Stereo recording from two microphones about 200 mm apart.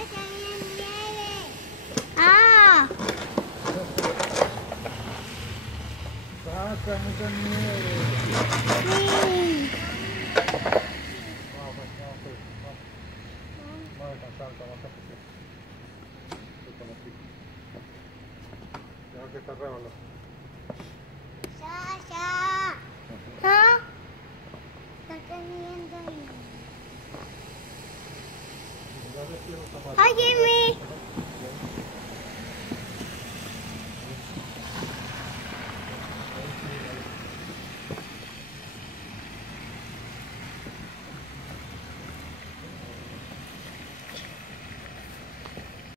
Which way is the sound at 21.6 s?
Centre (ahead or behind).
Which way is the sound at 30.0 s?
35° left (ahead or behind).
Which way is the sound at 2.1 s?
40° left (ahead or behind).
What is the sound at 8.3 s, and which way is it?
Printer, centre (ahead or behind).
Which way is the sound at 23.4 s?
45° left (ahead or behind).